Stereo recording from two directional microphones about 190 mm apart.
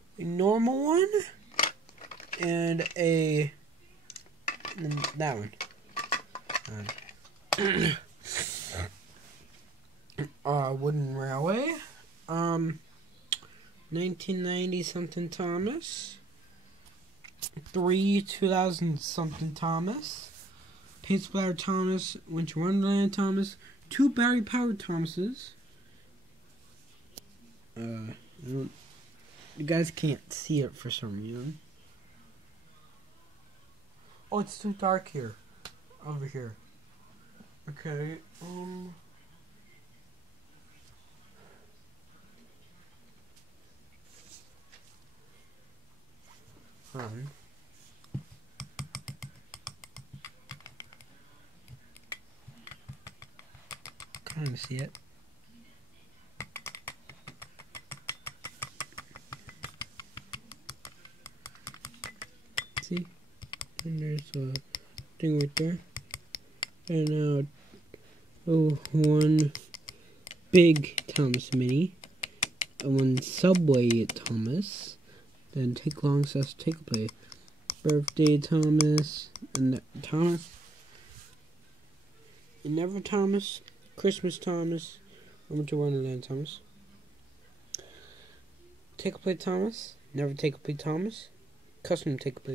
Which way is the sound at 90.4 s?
5° right (ahead or behind).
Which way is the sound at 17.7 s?
25° right (ahead or behind).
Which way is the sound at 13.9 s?
25° right (ahead or behind).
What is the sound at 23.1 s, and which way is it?
Speech, 25° right (ahead or behind).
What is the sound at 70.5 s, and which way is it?
Speech, 40° right (ahead or behind).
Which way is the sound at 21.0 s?
25° right (ahead or behind).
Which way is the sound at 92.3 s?
10° right (ahead or behind).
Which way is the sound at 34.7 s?
30° right (ahead or behind).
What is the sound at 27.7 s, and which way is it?
Speech, 15° right (ahead or behind).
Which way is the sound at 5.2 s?
15° right (ahead or behind).